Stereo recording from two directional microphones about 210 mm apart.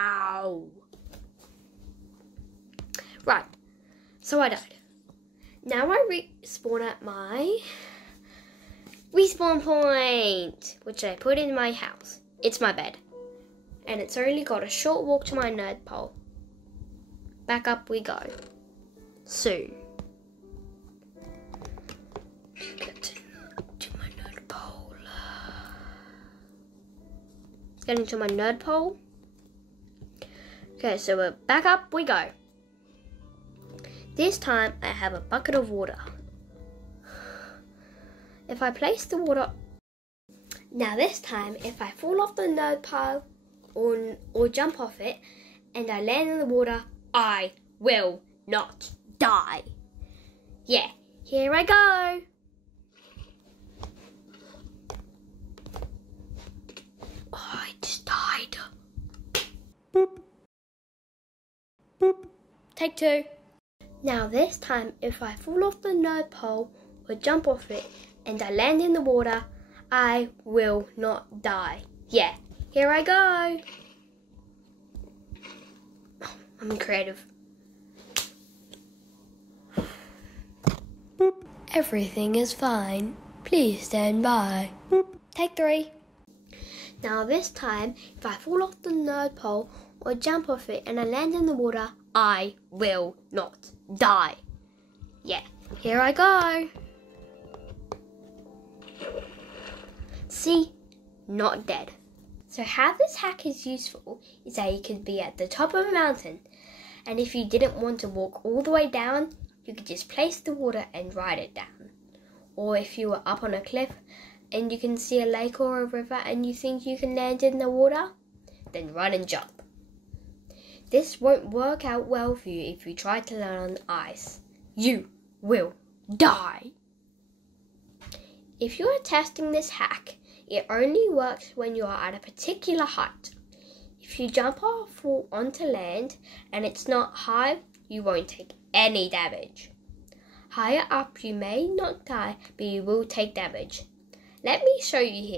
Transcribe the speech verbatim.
Ow. Right. So I died. Now I respawn at my respawn point, which I put in my house. It's my bed. And it's only got a short walk to my nerd pole. Back up we go. Soon. To get to my nerd pole. Getting to my nerd pole. Okay, so we're back up we go. This time I have a bucket of water. If I place the water... Now this time, if I fall off the nerd pole or, or jump off it and I land in the water, I will not die. Yeah, here I go. Oh, I just died. Boop. Boop. Take two. Now this time, if I fall off the nerd pole or jump off it and I land in the water, I will not die. Yeah, here I go. Oh, I'm creative. Boop. Everything is fine. Please stand by. Boop. Take three. Now this time, if I fall off the nerd pole or jump off it and I land in the water, I will not die. Yeah, here I go. See, not dead. So how this hack is useful is that you could be at the top of a mountain, and if you didn't want to walk all the way down, you could just place the water and ride it down. Or if you were up on a cliff and you can see a lake or a river and you think you can land in the water, then run and jump. This won't work out well for you if you try to land on ice. You will die. If you are testing this hack, it only works when you are at a particular height. If you jump off or onto land and it's not high, you won't take any damage. Higher up you may not die, but you will take damage. Let me show you here.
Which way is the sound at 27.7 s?
Centre (ahead or behind).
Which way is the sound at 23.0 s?
5° right (ahead or behind).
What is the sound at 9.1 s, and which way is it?
A child's voice, centre (ahead or behind).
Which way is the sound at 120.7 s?
Centre (ahead or behind).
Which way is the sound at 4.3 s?
Centre (ahead or behind).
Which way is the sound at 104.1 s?
20° right (ahead or behind).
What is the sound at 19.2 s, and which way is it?
Speech, 5° left (ahead or behind).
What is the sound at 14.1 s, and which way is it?
A child's voice, centre (ahead or behind).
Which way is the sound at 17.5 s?
Centre (ahead or behind).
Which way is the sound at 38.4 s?
Centre (ahead or behind).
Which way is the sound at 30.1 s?
Centre (ahead or behind).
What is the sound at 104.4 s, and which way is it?
A woman's voice, centre (ahead or behind).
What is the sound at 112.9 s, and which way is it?
A woman's voice, 5° right (ahead or behind).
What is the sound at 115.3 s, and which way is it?
A woman's voice, centre (ahead or behind).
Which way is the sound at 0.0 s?
5° right (ahead or behind).